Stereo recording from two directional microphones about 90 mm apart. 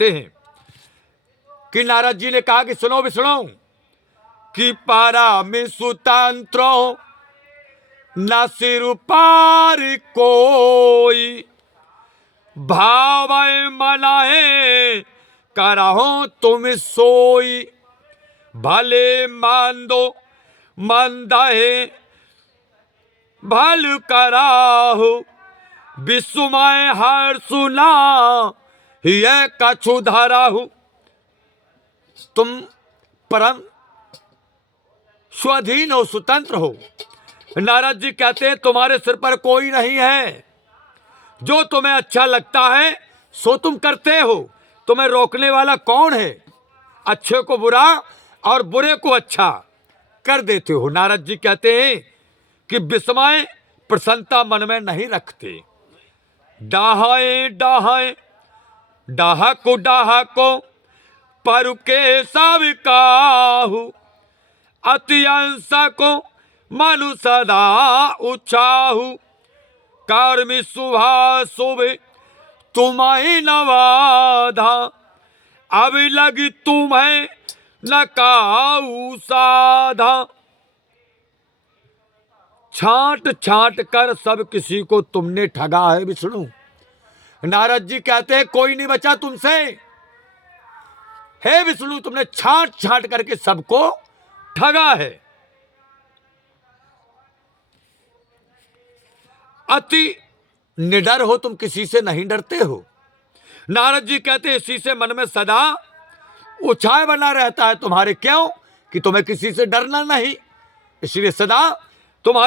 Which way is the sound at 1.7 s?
35° right (ahead or behind).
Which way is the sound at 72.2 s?
20° right (ahead or behind).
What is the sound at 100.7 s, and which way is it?
A man's voice, 35° right (ahead or behind).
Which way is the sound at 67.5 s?
20° right (ahead or behind).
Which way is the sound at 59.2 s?
20° right (ahead or behind).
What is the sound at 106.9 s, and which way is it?
A man's voice, 30° right (ahead or behind).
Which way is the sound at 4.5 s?
20° right (ahead or behind).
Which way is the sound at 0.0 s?
20° right (ahead or behind).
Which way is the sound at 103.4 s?
20° right (ahead or behind).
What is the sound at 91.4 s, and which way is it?
A man's voice, 35° right (ahead or behind).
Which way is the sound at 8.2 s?
35° right (ahead or behind).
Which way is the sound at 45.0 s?
20° right (ahead or behind).